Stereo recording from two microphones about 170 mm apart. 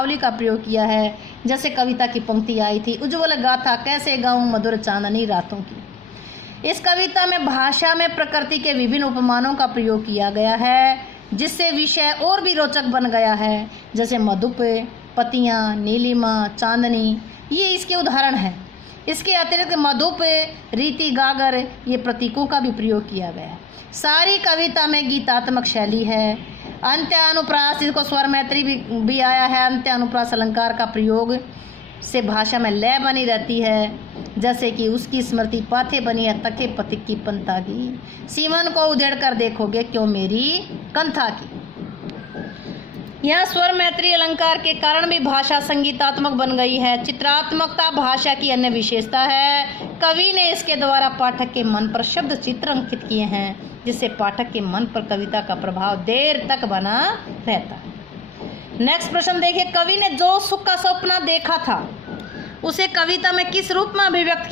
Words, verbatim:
शब्दावली का प्रयोग किया है। जैसे कविता की पंक्ति आई थी, उज्ज्वल गाथा कैसे गाऊं मधुर चांदनी रातों की। इस कविता में भाषा में प्रकृति के विभिन्न उपमानों का प्रयोग किया गया है, जिससे विषय और भी रोचक बन गया है। जैसे मधुप, पतियाँ, नीलिमा, चांदनी, ये इसके उदाहरण हैं। इसके अतिरिक्त मधुप, रीति, गागर, ये प्रतीकों का भी प्रयोग किया गया है। सारी कविता में गीतात्मक शैली है। अंत्य अनुप्रास, इसको स्वर मैत्री भी, भी आया है। अंत्य अनुप्रास अलंकार का प्रयोग से भाषा में लय बनी रहती है। जैसे कि उसकी स्मृति पाथे बनी है तके पथिक की पंथा की, सीमन को उधेड़ कर देखोगे क्यों मेरी कंथा की। यहाँ स्वर मैत्री अलंकार के कारण भी भाषा संगीतात्मक बन गई है। चित्रात्मकता भाषा की अन्य विशेषता है। कवि ने इसके द्वारा पाठक के मन पर शब्द चित्र अंकित किए हैं, जिससे पाठक के मन पर कविता का प्रभाव देर तक बना रहता है। नेक्स्ट प्रश्न देखिए, कवि ने जो सुख का सपना देखा था उसे कविता में किस रूप में अभिव्यक्त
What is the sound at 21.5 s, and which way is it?
A woman's voice, 15° right (ahead or behind).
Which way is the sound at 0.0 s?
15° right (ahead or behind).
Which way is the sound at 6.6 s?
15° right (ahead or behind).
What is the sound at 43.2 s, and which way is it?
A woman's voice, 10° right (ahead or behind).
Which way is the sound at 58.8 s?
15° right (ahead or behind).